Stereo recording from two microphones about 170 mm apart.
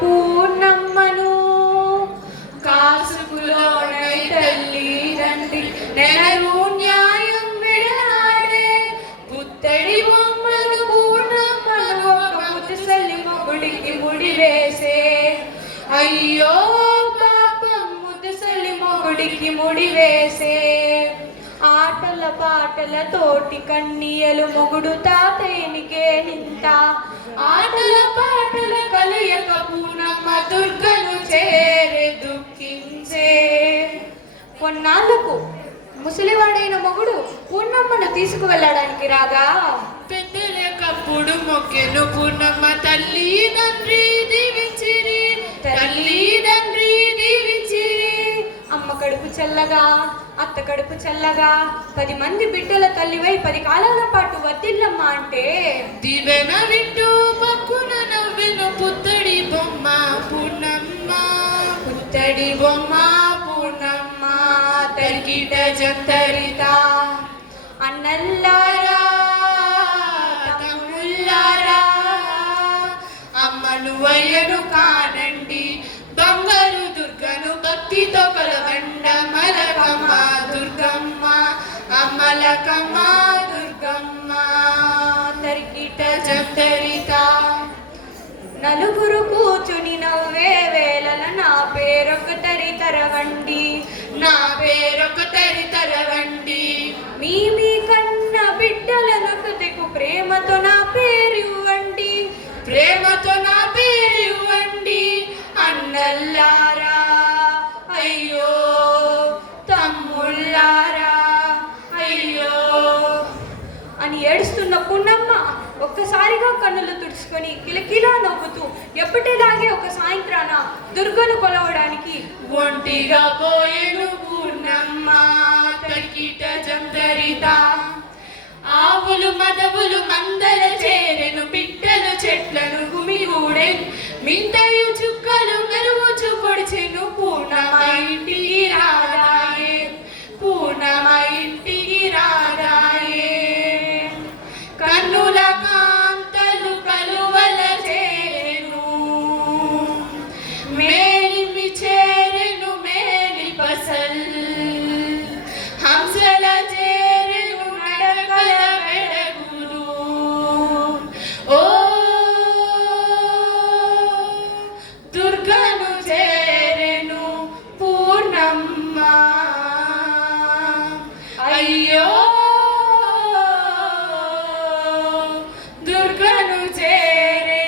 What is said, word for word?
పూర్ణమ్మను కాసుకులోనై తల్లి రండి నెలరు న్యాయం విడనాడే పుత్తడి బొమ్మను పూర్ణమ్మను ఒక ముసలి మొగుడికి ముడి వేసే అయ్యో పాపం ముసలి మొగుడికి ముడి వేసే ఆటల పాటల తోటి కన్నీయలు మొగుడు తాతయ్యనికే నింత ఆటల పాటల కలయక పూర్ణమ్మ దుర్గను చేరే దుఃఖించే. కొన్నాళ్ళకు ముసలివాడైన మొగుడు పూర్ణమ్మను తీసుకువెళ్ళడానికి రాగా పెద్దలకప్పుడు మొక్కెను పూర్ణమ్మ తల్లి తండ్రి దీవించిరి తల్లి తండ్రి దీవించిరి. అమ్మ కడుపు చల్లగా అత్త కడుపు చల్లగా పది మంది బిడ్డల తల్లివై పది కాలాల పాటు వద్దిల్లమ్మ అంటే దివెన వింటూ పక్కున నవ్వెను పుత్తడి బొమ్మ పూర్ణమ్మ పుత్తడి బొమ్మ పూర్ణమ్మ తరిగిట జంతరిత. అన్నల్లారా తమ్ముళ్ళారా అమ్మను వయ్యను కానండి బంగారు దుర్గను భక్తితో కలవండ మలకమ్మ దుర్గమ్మ అమ్మలకమ్మ దుర్గమ్మ తరిగిట జంతరిత. నలుగురు కూచుని నవ్వే వేళల నా పేరొక తరి తరవండి నా పేరొక తరి తరవండి మీ మీ కన్న బిడ్డలను కథకు ప్రేమతో నా పేరు ఇవ్వండి ప్రేమతో నా పేరు ఇవ్వండి. అన్నల్లారా అయ్యో తమ్ముళ్ళారా అయ్యో అని ఏడుస్తున్న పూర్ణమ్మ ఒక్కసారిగా కన్నులు తుడుచుకొని కిలకిలా నవ్వుతూ ఎప్పటిలాగే ఒక సాయంత్రాన దుర్గను కొలవడానికి ఒంటిగా పోయేను పూర్ణమ్మ తరిగిట జంతరిత. ఆవులు మదవులు మందల చేరెను పిట్టలు చెట్లను గుమిగూడెను మింతయు చుక్కలు మెరుగుచు పొడిచెను పూర్ణమ్మ ఇంటికి రాదాయే పూర్ణమ్మ ఇంటికి రాదాయే. కన్నుల కాంతలు కలువల చేరెను మేలిమి చేరెను మేలి పసల్ హంసల చేరెను నడకల వెడగులు ఓ దుర్గను చేరెను పూర్ణమ్మ అయ్యో దుర్గను చే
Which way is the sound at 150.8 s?
50° left (ahead or behind).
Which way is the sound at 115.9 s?
55° left (ahead or behind).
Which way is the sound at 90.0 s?
55° left (ahead or behind).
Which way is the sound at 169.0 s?
55° left (ahead or behind).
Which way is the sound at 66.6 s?
55° left (ahead or behind).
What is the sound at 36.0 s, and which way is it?
Music, 55° left (ahead or behind).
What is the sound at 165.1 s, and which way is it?
Female singing, 55° left (ahead or behind).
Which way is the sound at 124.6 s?
55° left (ahead or behind).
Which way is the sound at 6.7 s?
55° left (ahead or behind).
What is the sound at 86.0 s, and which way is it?
Music, 55° left (ahead or behind).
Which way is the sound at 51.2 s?
55° left (ahead or behind).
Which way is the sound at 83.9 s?
55° left (ahead or behind).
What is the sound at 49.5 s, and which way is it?
A woman's voice, 55° left (ahead or behind).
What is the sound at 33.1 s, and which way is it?
Female singing, 55° left (ahead or behind).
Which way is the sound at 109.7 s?
55° left (ahead or behind).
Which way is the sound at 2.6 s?
55° left (ahead or behind).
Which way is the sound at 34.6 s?
55° left (ahead or behind).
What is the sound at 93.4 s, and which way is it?
Music, 55° left (ahead or behind).